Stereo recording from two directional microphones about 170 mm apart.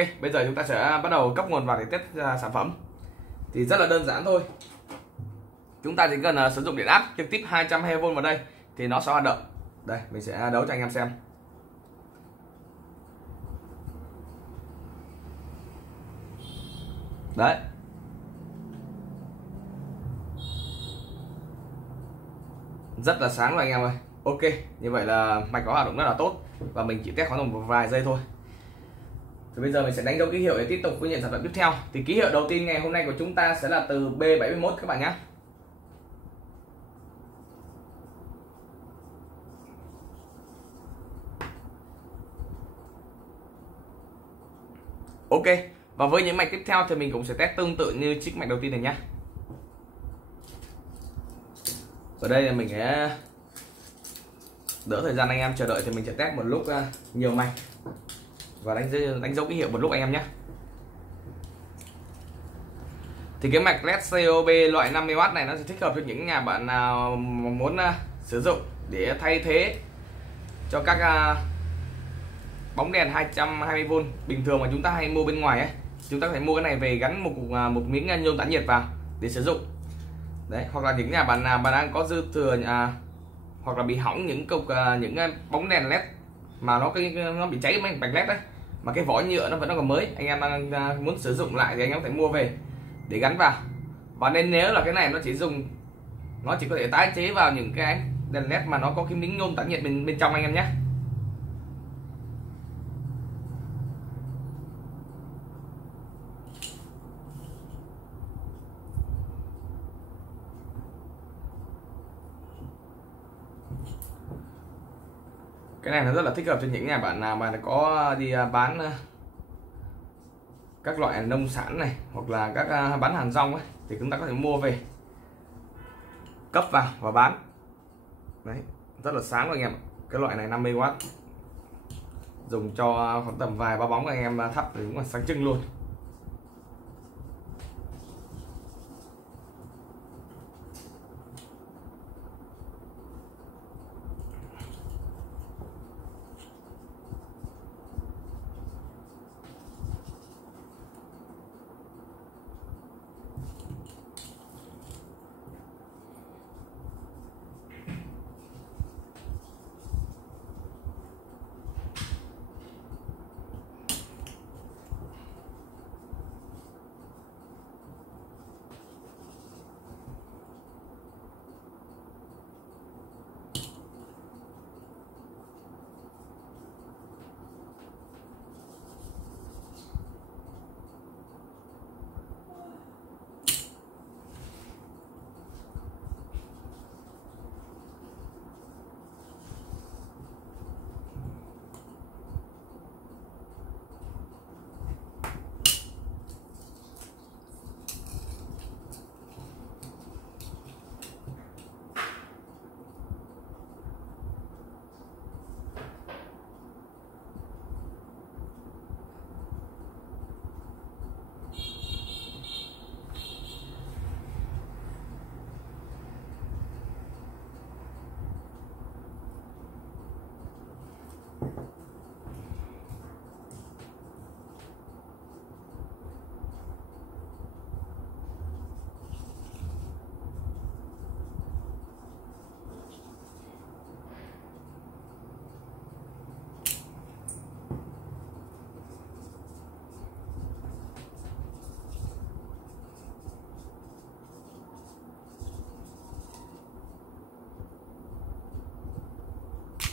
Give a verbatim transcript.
Bây giờ chúng ta sẽ bắt đầu cấp nguồn vào để test uh, sản phẩm. Thì rất là đơn giản thôi. Chúng ta chỉ cần uh, sử dụng điện áp trực tiếp hai trăm hai mươi vôn vào đây thì nó sẽ hoạt động. Đây, mình sẽ đấu cho anh em xem. Đấy. Rất là sáng rồi anh em ơi. Ok, như vậy là mạch có hoạt động rất là tốt. Và mình chỉ test khoảng tầm một vài giây thôi. Thì bây giờ mình sẽ đánh dấu ký hiệu để tiếp tục với nhận sản phẩm tiếp theo. Thì ký hiệu đầu tiên ngày hôm nay của chúng ta sẽ là từ B bảy mươi mốt các bạn nhé. Ok, và với những mạch tiếp theo thì mình cũng sẽ test tương tự như chiếc mạch đầu tiên này nhé. Ở đây là mình sẽ đỡ thời gian anh em chờ đợi thì mình sẽ test một lúc nhiều mạch và đánh đánh dấu ký hiệu một lúc anh em nhé. Thì cái mạch led xê o bê loại năm mươi oát này nó sẽ thích hợp cho những nhà bạn nào muốn sử dụng để thay thế cho các bóng đèn hai trăm hai mươi vôn bình thường mà chúng ta hay mua bên ngoài ấy. Chúng ta có thể mua cái này về gắn một một miếng nhôm tản nhiệt vào để sử dụng. Đấy, hoặc là những nhà bạn nào bạn đang có dư thừa à, hoặc là bị hỏng những cục à, những bóng đèn led mà nó cái nó bị cháy mấy bạch led đấy mà cái vỏ nhựa nó vẫn còn mới, anh em đang à, muốn sử dụng lại thì anh em có thể mua về để gắn vào. Và nên nhớ là cái này nó chỉ dùng nó chỉ có thể tái chế vào những cái đèn led mà nó có cái miếng nhôm tản nhiệt bên bên trong anh em nhé. Cái này nó rất là thích hợp cho những nhà bạn nào mà có đi bán các loại nông sản này hoặc là các bán hàng rong ấy, thì chúng ta có thể mua về cấp vào và bán. Đấy, rất là sáng rồi anh em. Cái loại này năm mươi oát dùng cho khoảng tầm vài ba bóng anh em thắp thì cũng là sáng trưng luôn.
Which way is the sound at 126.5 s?
15° right (ahead or behind).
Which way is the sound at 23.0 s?
15° right (ahead or behind).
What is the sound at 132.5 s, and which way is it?
Speech, 5° right (ahead or behind).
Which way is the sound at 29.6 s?
15° left (ahead or behind).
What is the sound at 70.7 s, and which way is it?
A man's voice, 5° right (ahead or behind).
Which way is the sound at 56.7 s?
15° left (ahead or behind).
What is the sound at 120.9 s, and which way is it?
Speech, centre (ahead or behind).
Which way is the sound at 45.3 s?
Centre (ahead or behind).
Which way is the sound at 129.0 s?
15° right (ahead or behind).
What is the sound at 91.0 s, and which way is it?
Speech, 10° right (ahead or behind).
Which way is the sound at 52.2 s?
5° right (ahead or behind).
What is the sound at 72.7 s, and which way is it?
A man's voice, 5° right (ahead or behind).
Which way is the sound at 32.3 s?
10° left (ahead or behind).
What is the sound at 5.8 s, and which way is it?
Speech, 15° right (ahead or behind).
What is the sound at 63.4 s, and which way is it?
Speech, centre (ahead or behind).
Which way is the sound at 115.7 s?
Centre (ahead or behind).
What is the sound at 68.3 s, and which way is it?
A man's voice, 5° right (ahead or behind).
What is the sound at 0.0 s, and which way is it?
Speech, 10° right (ahead or behind).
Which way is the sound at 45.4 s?
Centre (ahead or behind).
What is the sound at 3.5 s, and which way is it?
Speech, 15° right (ahead or behind).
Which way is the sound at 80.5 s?
Centre (ahead or behind).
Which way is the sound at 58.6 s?
10° left (ahead or behind).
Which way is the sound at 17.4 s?
15° right (ahead or behind).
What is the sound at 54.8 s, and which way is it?
Speech, centre (ahead or behind).